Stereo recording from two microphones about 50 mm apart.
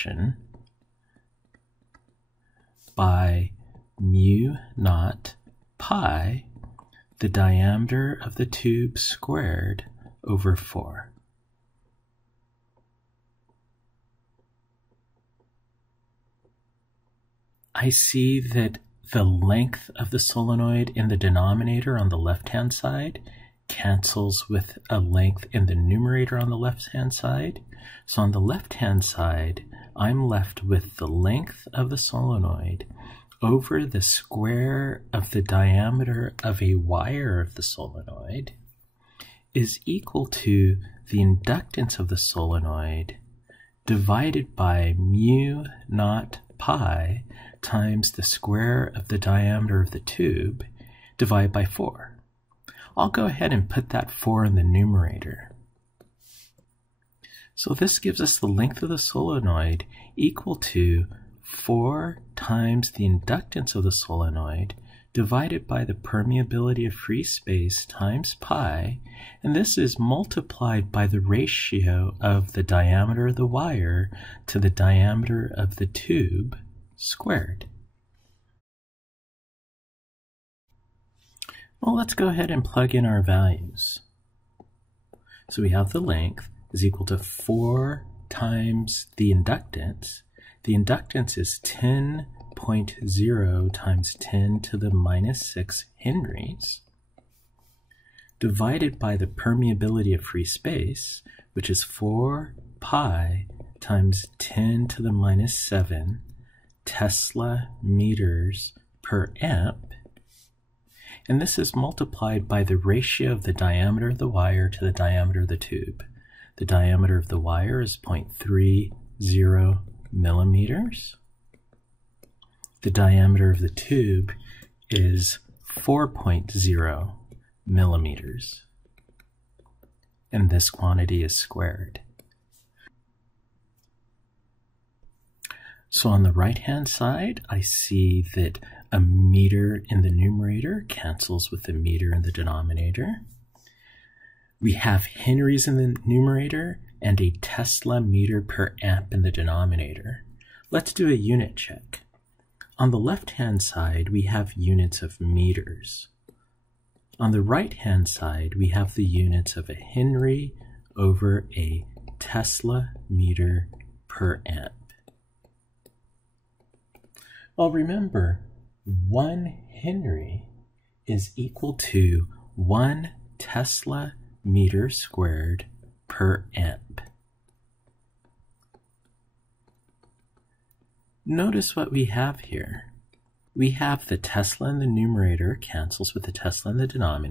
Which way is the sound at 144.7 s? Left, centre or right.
Left.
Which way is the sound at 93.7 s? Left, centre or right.
Left.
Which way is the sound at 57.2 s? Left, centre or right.
Left.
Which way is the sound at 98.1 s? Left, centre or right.
Left.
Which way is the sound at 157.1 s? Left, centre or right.
Left.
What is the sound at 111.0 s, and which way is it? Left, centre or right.
Speech, left.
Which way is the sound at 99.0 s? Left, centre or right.
Left.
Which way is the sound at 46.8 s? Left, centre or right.
Left.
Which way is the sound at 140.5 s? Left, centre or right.
Left.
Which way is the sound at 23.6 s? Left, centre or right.
Left.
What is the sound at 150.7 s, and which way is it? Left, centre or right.
Speech, left.